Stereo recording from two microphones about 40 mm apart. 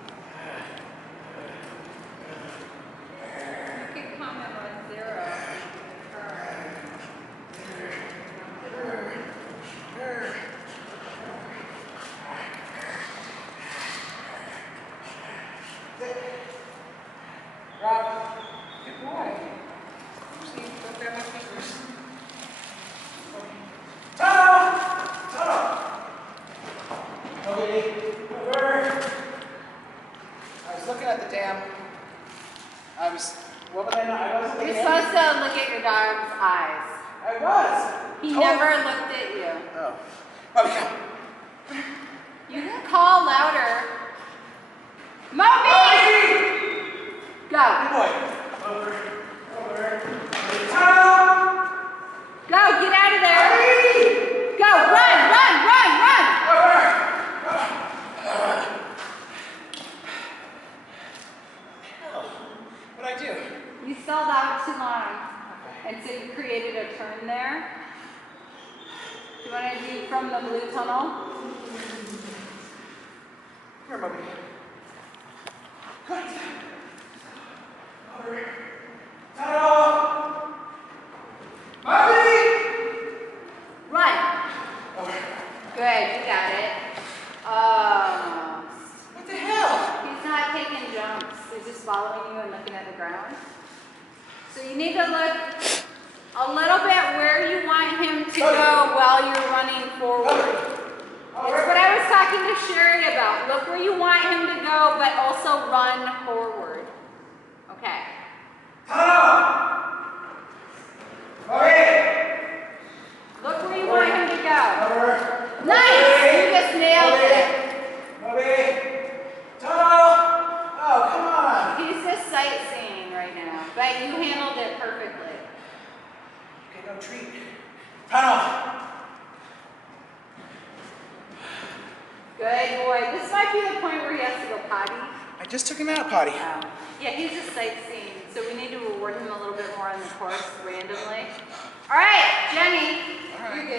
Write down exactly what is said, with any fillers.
can comment on zero. Rob, good boy. See, don't grab my fingers. Ta-da! Ta-da! Okay, over. I was looking at the dam. I was, what was I not? I wasn't You're supposed to look at your dog's eyes. I was. He oh. never looked at you. Oh. Okay. You can call louder. Moby! Go. Good boy. Over. Over. Ta-da! Go, get out of there. Hurry! Go, run, run, run, run. Over. Oh, what'd I do? You stalled out too long. Okay. And so you created a turn there. Do you want to do from the blue tunnel? Here, Moby. Good. Over. Ta-da! Moby! Run. Over. Good, you got it. Almost. What the hell? He's not taking jumps. He's just following you and looking at the ground. So you need to look a little bit where you want him to go while you're running forward. It's what I was talking to Sherry about. Look where you want him to go, but also run forward. Okay. Ta-da! Okay. Look where you want him to go. Over. Nice! You just nailed it. Okay. Ta-da! Oh, come on. He's just sightseeing right now, but you handled it perfectly. Okay, no treat. Ta-da! Good boy. This might be the point where he has to go potty. I just took him out potty. Oh. Yeah, he's just sightseeing, so we need to reward him a little bit more on the course randomly. All right, Jenny. All right. You're good.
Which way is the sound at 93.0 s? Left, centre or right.
Centre.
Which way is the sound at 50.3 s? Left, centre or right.
Centre.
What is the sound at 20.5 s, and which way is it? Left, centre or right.
Clip-clop, centre.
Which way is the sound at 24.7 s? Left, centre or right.
Right.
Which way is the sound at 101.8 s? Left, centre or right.
Left.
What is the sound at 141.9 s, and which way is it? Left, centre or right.
A woman's voice, centre.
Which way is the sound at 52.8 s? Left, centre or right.
Left.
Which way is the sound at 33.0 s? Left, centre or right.
Centre.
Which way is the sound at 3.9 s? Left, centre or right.
Centre.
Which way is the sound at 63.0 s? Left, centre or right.
Centre.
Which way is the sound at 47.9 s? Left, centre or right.
Centre.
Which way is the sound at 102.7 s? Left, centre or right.
Left.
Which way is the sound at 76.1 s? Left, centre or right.
Centre.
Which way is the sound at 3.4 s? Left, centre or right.
Centre.